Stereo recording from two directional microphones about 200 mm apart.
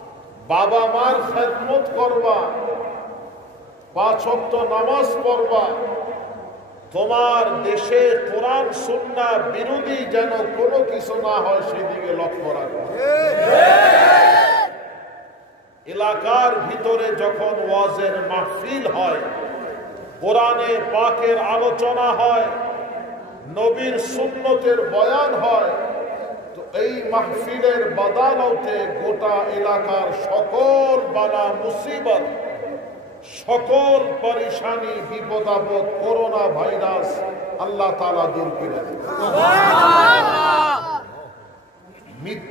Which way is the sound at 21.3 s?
5° right (ahead or behind).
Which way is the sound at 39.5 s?
15° right (ahead or behind).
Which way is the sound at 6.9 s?
5° right (ahead or behind).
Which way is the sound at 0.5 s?
5° right (ahead or behind).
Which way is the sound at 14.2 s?
50° left (ahead or behind).